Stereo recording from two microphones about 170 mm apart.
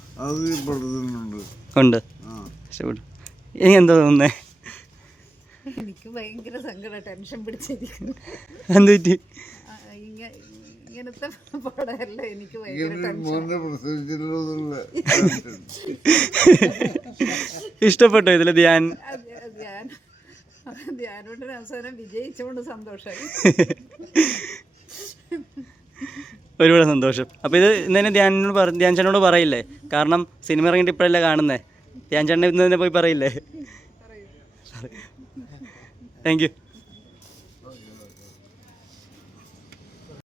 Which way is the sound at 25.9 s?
5° left (ahead or behind).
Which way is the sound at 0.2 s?
20° left (ahead or behind).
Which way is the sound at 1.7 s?
10° left (ahead or behind).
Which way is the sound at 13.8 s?
30° left (ahead or behind).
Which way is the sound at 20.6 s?
10° left (ahead or behind).